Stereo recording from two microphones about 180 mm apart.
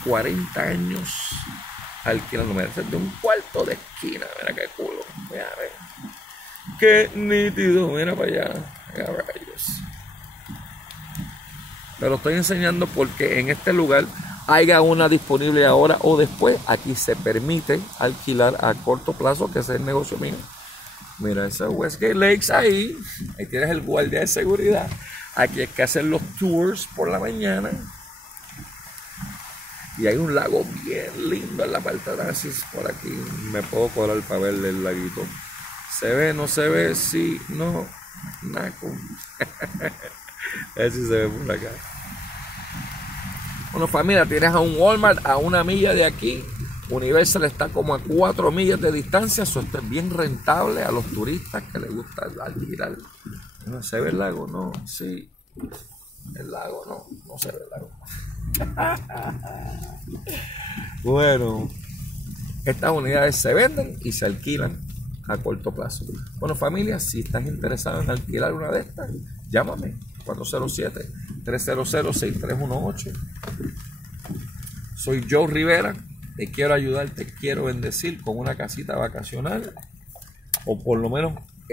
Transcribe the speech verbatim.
cuarenta años alquilando. De un cuarto de esquina. Mira qué culo. Mira, mira. Qué nítido. Mira para allá. Mira, rayos. Te lo estoy enseñando porque en este lugar haya una disponible ahora o después. Aquí se permite alquilar a corto plazo, que ese es el negocio mío. Mira ese Westgate Lakes ahí. Ahí tienes el guardia de seguridad. Aquí hay que hacer los tours por la mañana. Y hay un lago bien lindo en la parte de atrás. Por aquí me puedo colar para verle el laguito. ¿Se ve? ¿No se ve? Sí, no. Naco. A ver si se ve por acá. Bueno, familia, tienes a un Walmart a una milla de aquí. Universal está como a cuatro millas de distancia. Eso está bien rentable a los turistas que les gusta alquilar. ¿No se ve el lago? No, sí. El lago, no, no se ve el lago. Bueno, estas unidades se venden y se alquilan a corto plazo. Bueno, familia, si estás interesado en alquilar una de estas, llámame cuatro cero siete, tres cero cero, seis tres uno ocho. Soy Joe Rivera. Te quiero ayudar, te quiero bendecir con una casita vacacional, o por lo menos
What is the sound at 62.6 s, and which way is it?
Speech, 20° left (ahead or behind).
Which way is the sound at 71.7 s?
Centre (ahead or behind).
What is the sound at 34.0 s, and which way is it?
Speech, 10° right (ahead or behind).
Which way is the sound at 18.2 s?
30° left (ahead or behind).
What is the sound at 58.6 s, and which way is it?
Speech, 30° left (ahead or behind).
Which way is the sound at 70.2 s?
15° left (ahead or behind).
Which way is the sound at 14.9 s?
30° left (ahead or behind).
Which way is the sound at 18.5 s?
15° left (ahead or behind).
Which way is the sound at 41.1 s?
5° left (ahead or behind).